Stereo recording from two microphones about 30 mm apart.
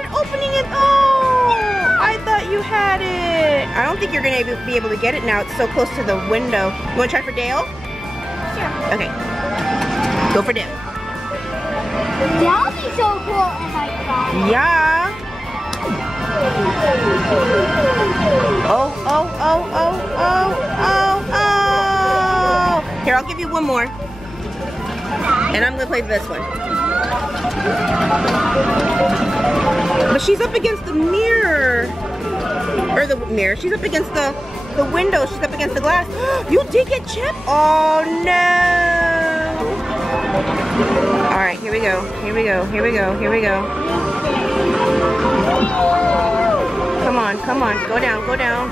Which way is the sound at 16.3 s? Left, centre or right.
Centre.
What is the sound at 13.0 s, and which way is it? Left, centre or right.
A child's voice, left.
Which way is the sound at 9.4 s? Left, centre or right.
Centre.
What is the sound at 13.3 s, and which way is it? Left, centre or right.
Speech, centre.